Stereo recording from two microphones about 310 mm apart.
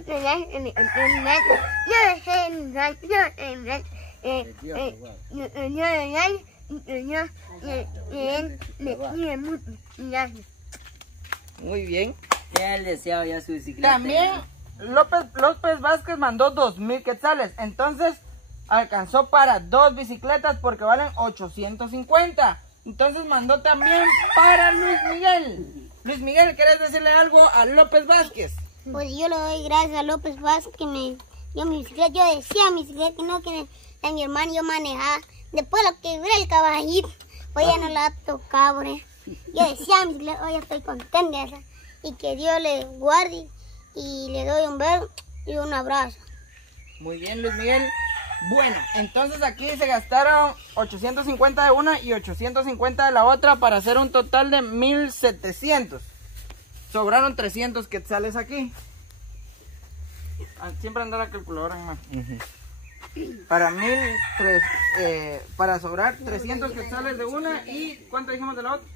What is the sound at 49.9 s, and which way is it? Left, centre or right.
Speech, centre.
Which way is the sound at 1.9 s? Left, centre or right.
Centre.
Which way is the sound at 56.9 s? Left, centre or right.
Centre.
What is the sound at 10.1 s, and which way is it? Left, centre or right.
Speech, centre.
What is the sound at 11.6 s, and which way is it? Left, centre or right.
Speech, right.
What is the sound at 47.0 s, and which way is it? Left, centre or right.
Speech, right.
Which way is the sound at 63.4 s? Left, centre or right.
Centre.